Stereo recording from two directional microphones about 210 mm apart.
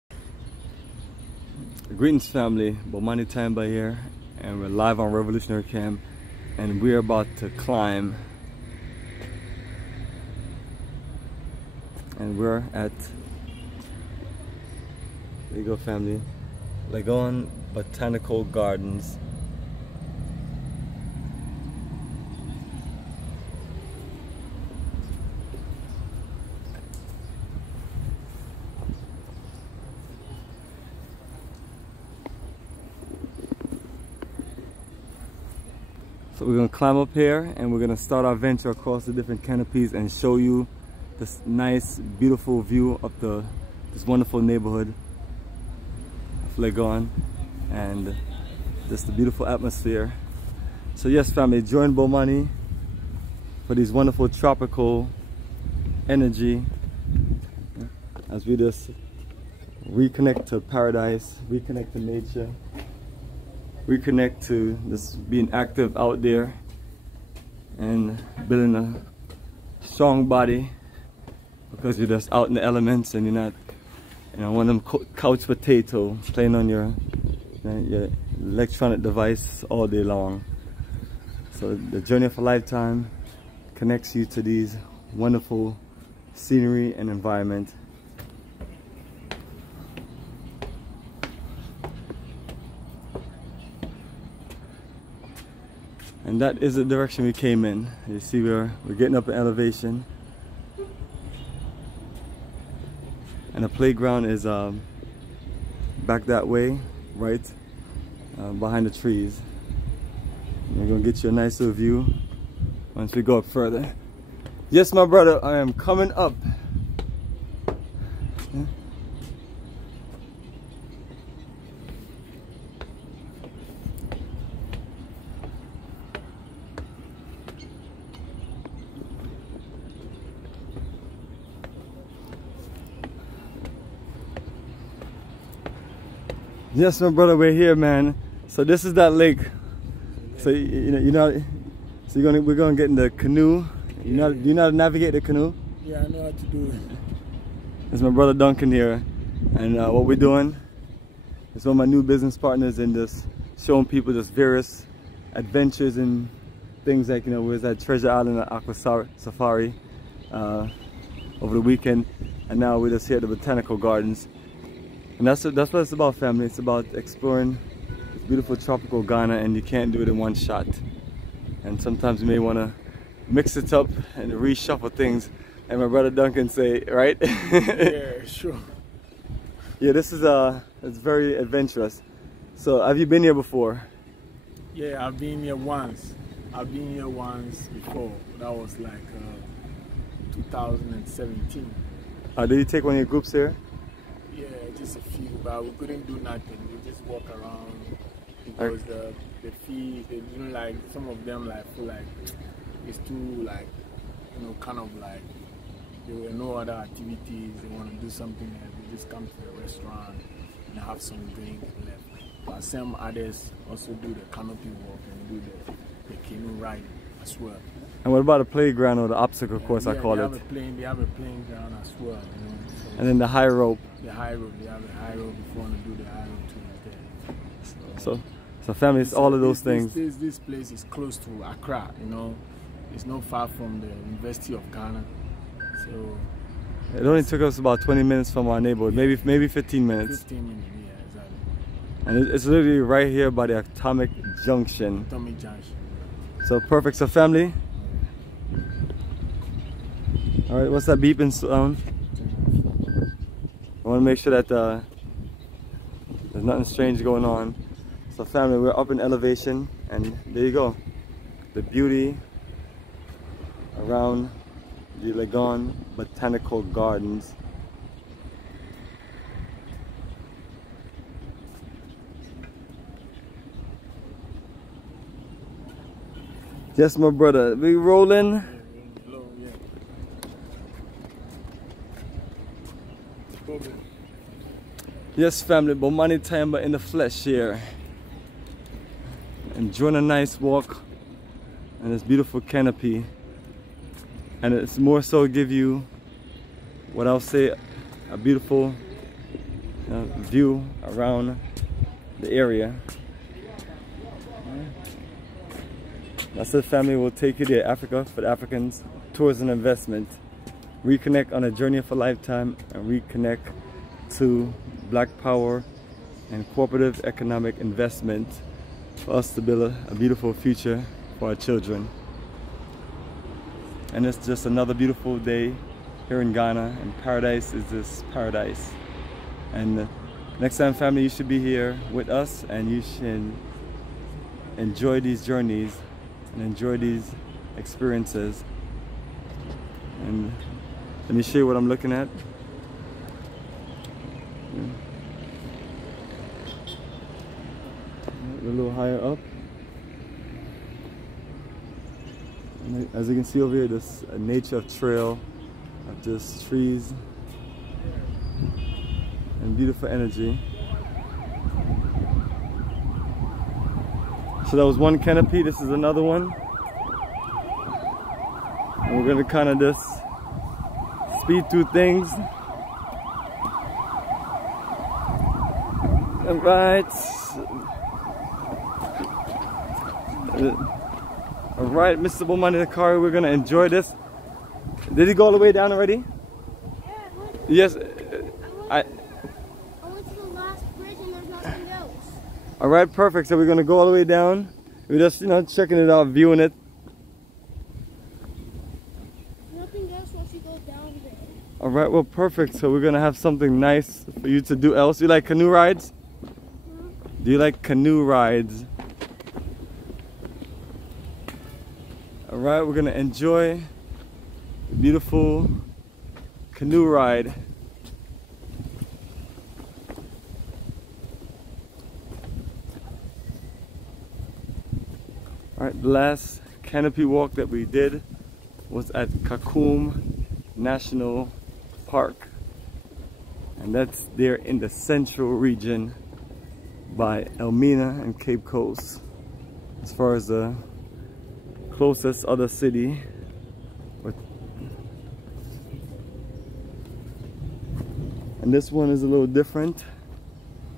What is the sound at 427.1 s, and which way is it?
Speech, centre (ahead or behind).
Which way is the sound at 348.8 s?
20° right (ahead or behind).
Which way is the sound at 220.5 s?
5° right (ahead or behind).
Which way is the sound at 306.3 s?
10° left (ahead or behind).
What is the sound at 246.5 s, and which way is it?
Speech, 10° left (ahead or behind).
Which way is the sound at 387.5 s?
Centre (ahead or behind).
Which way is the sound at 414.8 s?
Centre (ahead or behind).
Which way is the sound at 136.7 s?
15° left (ahead or behind).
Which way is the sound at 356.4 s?
20° right (ahead or behind).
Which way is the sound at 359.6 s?
15° right (ahead or behind).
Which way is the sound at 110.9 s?
20° right (ahead or behind).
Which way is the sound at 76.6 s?
15° right (ahead or behind).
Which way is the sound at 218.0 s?
10° left (ahead or behind).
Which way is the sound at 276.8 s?
15° left (ahead or behind).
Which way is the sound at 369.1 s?
5° left (ahead or behind).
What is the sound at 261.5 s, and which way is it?
Speech, 15° left (ahead or behind).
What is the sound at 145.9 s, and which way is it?
Speech, 55° right (ahead or behind).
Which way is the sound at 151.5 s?
15° left (ahead or behind).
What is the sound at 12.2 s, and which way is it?
Speech, 10° right (ahead or behind).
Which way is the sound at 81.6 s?
10° left (ahead or behind).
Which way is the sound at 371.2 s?
5° left (ahead or behind).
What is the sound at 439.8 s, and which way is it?
Speech, 15° left (ahead or behind).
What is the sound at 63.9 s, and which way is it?
Speech, 5° right (ahead or behind).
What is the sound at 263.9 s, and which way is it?
Speech, 20° left (ahead or behind).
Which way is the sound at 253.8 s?
10° left (ahead or behind).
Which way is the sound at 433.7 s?
10° left (ahead or behind).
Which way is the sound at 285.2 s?
Centre (ahead or behind).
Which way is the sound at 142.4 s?
15° right (ahead or behind).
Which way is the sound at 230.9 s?
5° right (ahead or behind).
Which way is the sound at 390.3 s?
15° right (ahead or behind).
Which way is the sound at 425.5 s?
10° left (ahead or behind).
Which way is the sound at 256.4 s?
10° left (ahead or behind).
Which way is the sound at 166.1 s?
15° left (ahead or behind).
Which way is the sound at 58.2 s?
30° right (ahead or behind).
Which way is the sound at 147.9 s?
10° right (ahead or behind).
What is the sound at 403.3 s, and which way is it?
Speech, centre (ahead or behind).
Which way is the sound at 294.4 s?
5° left (ahead or behind).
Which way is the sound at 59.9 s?
20° right (ahead or behind).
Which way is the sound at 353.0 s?
20° right (ahead or behind).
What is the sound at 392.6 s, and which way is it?
Speech, centre (ahead or behind).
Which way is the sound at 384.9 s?
10° left (ahead or behind).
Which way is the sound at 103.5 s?
Centre (ahead or behind).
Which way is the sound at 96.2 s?
Centre (ahead or behind).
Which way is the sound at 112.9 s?
5° left (ahead or behind).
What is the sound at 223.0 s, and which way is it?
Speech, 10° left (ahead or behind).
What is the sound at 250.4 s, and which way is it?
Speech, 15° right (ahead or behind).